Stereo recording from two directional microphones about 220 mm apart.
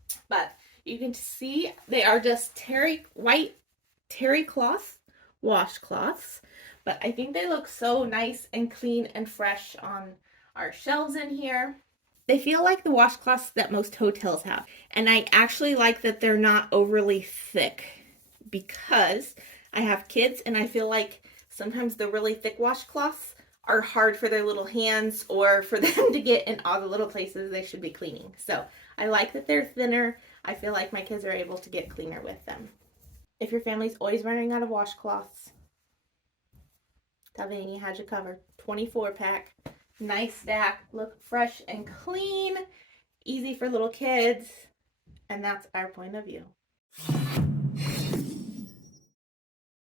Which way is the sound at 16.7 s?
35° right (ahead or behind).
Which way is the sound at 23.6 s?
15° right (ahead or behind).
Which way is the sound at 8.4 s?
25° right (ahead or behind).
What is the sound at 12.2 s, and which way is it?
Speech, 35° right (ahead or behind).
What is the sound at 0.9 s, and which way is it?
A woman's voice, 25° right (ahead or behind).